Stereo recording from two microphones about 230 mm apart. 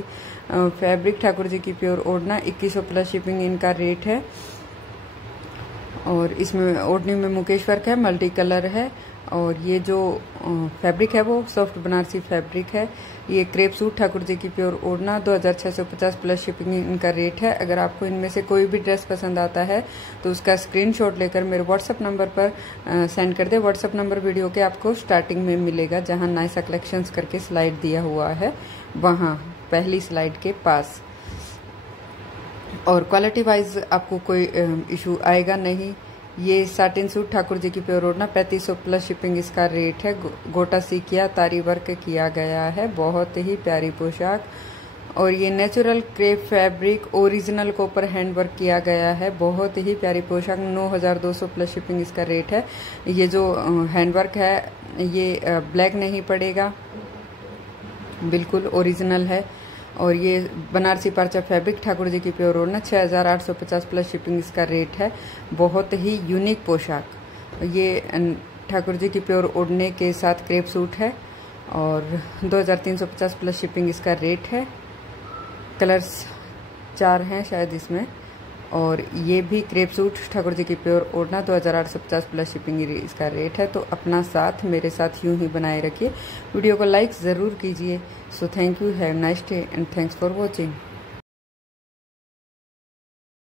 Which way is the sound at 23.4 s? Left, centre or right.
Centre.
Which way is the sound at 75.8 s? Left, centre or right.
Centre.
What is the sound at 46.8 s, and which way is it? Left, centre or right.
Speech, centre.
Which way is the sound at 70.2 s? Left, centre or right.
Centre.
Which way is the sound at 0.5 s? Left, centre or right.
Centre.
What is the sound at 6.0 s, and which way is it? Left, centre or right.
Speech, centre.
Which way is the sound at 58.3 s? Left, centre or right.
Centre.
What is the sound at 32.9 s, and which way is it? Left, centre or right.
Speech, centre.